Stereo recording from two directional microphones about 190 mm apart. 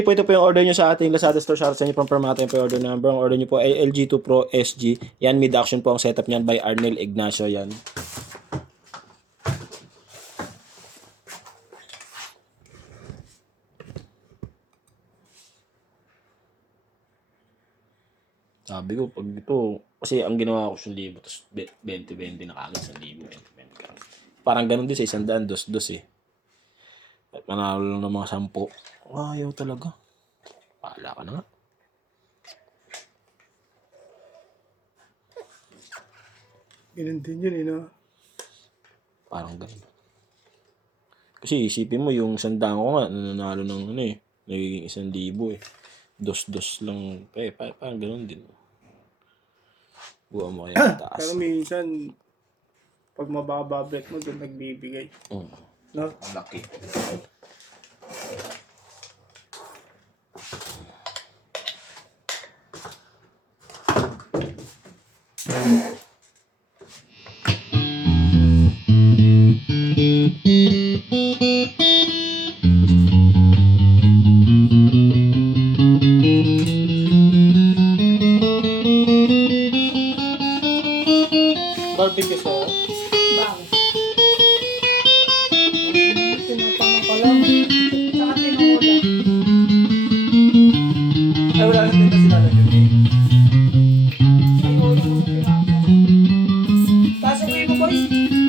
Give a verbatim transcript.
po ito po yung order nyo sa ating Lazada store. Shoutout sa inyo, confirm natin po yung order number. Ang order nyo po ay L G two Pro S G. Yan, mid action po ang setup nyan by Arnel Ignacio. Yan. Sabi ko, pag ito, kasi ang ginawa ko isang libo, tapos twenty twenty na kagad isang libo. Parang ganun din sa isang daan, dos-dos eh. At manalo lang ng mga sampo. Ayaw talaga. Paala ka na nga. Ganun din yun eh, no? Parang ganun. Kasi isipin mo, yung sandaan ko nga, nanalo ng ano eh. Nagiging isang libo eh. Dos-dos lang. Eh, parang ganun din. Buha mo kaya taas. Pero minsan, pag mababa bet mo, doon nagbibigay. Oo. Oh. No? Laki. Barbecue sauce. Bang. Tinatama pa lang. Saka tinula. Ay, wala na tinta sila lang yun. Ay, wala na tinata. Pasok kayo mo, boys.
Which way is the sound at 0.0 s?
30° right (ahead or behind).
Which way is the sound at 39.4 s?
20° right (ahead or behind).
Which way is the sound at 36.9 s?
10° left (ahead or behind).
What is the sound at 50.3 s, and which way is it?
Speech, 20° right (ahead or behind).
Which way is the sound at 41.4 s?
25° right (ahead or behind).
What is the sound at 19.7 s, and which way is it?
Speech, 15° right (ahead or behind).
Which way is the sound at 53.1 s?
15° right (ahead or behind).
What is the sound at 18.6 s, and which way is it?
Speech, 20° right (ahead or behind).